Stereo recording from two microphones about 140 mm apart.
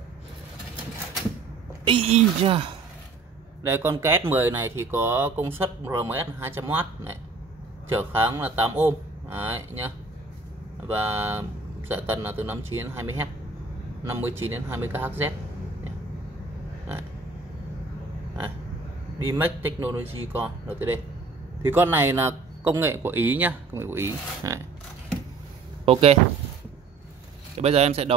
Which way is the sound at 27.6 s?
50° right (ahead or behind).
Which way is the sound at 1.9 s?
45° right (ahead or behind).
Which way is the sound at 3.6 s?
15° right (ahead or behind).